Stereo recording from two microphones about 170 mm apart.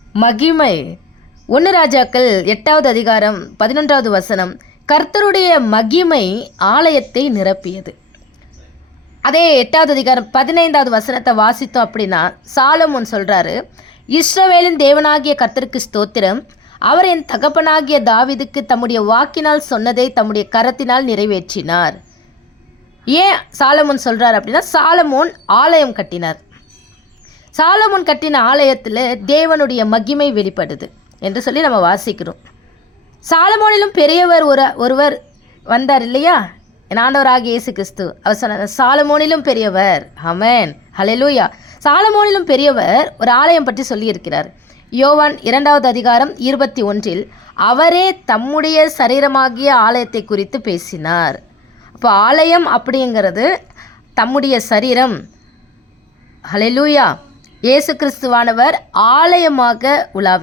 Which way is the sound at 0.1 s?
40° left (ahead or behind).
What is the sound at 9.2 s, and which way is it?
A woman's voice, 25° left (ahead or behind).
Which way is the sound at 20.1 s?
25° left (ahead or behind).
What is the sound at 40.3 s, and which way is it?
A woman's voice, 25° left (ahead or behind).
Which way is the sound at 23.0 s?
25° left (ahead or behind).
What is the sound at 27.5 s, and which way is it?
A woman's voice, 25° left (ahead or behind).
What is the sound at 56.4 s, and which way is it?
A woman's voice, 20° left (ahead or behind).